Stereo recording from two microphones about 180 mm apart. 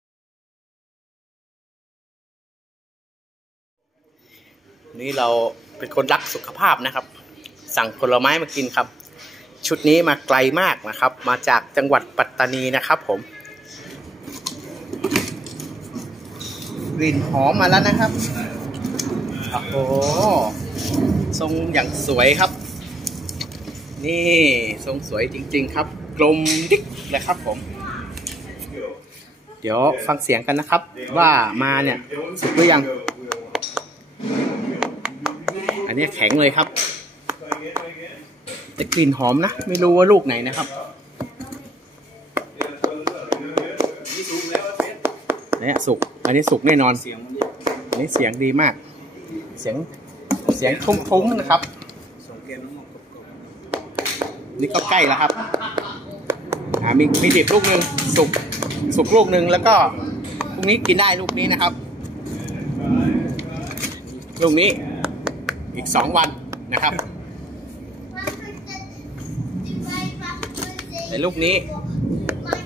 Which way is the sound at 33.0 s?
Centre (ahead or behind).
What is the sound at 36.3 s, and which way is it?
Speech, 40° right (ahead or behind).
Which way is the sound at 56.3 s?
15° right (ahead or behind).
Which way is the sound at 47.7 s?
45° right (ahead or behind).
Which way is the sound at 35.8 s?
40° right (ahead or behind).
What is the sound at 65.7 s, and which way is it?
Speech, 45° right (ahead or behind).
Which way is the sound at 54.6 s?
40° right (ahead or behind).